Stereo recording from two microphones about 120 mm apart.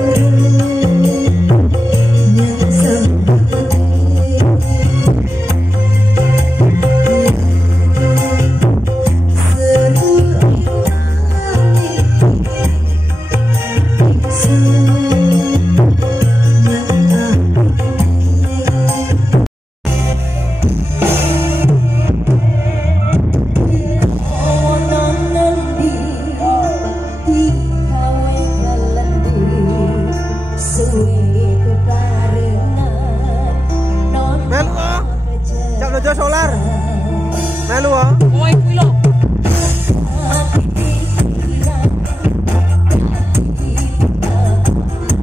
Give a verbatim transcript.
Solar melu ah kowe kuwi lho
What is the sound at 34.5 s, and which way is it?
Music, 20° right (ahead or behind).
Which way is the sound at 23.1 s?
20° right (ahead or behind).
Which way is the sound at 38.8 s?
15° right (ahead or behind).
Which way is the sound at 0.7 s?
30° right (ahead or behind).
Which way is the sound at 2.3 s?
25° right (ahead or behind).